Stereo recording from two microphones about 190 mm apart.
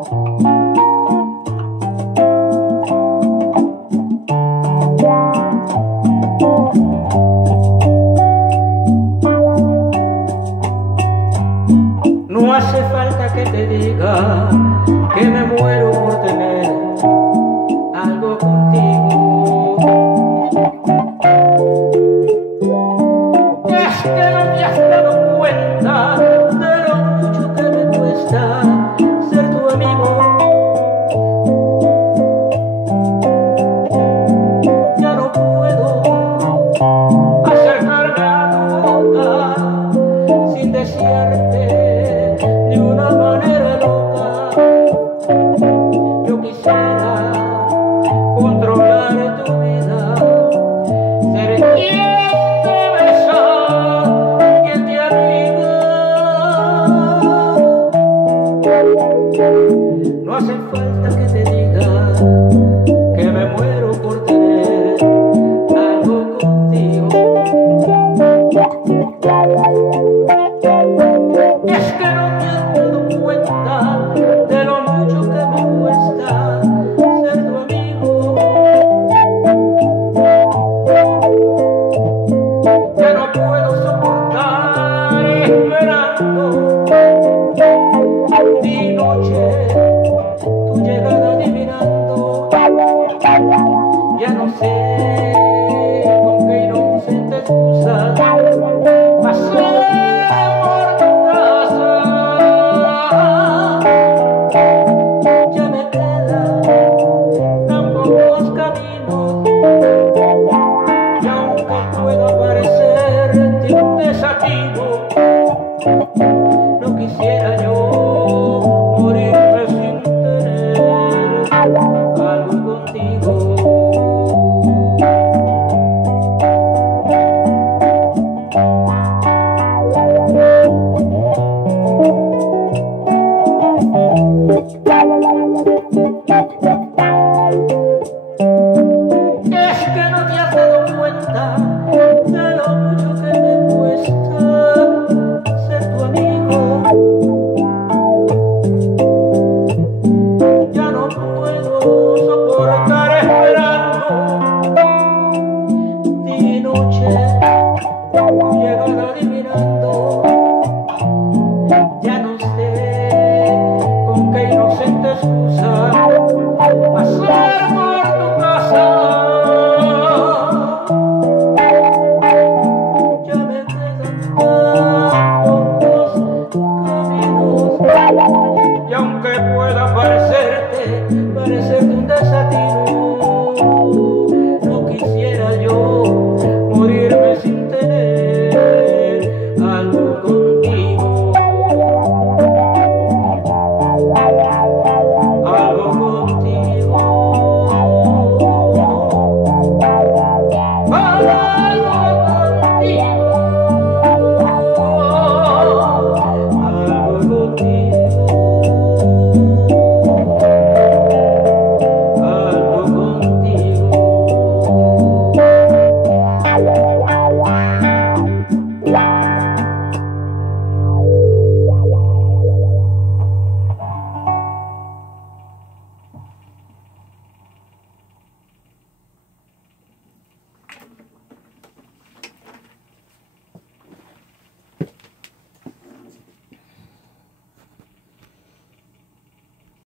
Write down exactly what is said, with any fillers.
No hace falta que te diga que me muero por tener algo contigo. Es que no te has dado cuenta de lo mucho que me cuesta ser tu amigo. Ya no puedo acercarme a tu boca sin desearte de una manera loca. Yo quisiera controlar tu vida, ser quien te besa, quien te abriga. No hace falta que te diga que me muero por tener algo contigo. Es que no me has dado cuenta de lo mucho que me cuesta ser tu amigo. Ya no puedo soportar esperando mi noche, tu llegada adivinando. Ya no sé con qué inocente excusa pasé por tu casa. Ya me quedan tan pocos caminos, y aunque pueda parecerte un desatino, no quisiera yo morirme sin tener algo contigo. Es que no te has dado cuenta de lo mucho que me cuesta ser tu amigo. Ya no puedo soportar esperando de noche tu llegada adivinando. Ya no sé con qué inocente excusa pasar por tu casa. Ya me quedan pocos caminos, y aunque pueda parecerte, parecerte un desatino, no quisiera yo morirme sin tener algo contigo. Algo contigo.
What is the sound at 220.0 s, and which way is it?
Music, 30° right (ahead or behind).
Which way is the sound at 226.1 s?
45° right (ahead or behind).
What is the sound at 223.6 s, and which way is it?
Music, 35° right (ahead or behind).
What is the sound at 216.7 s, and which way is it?
Music, 25° right (ahead or behind).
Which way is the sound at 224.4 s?
25° right (ahead or behind).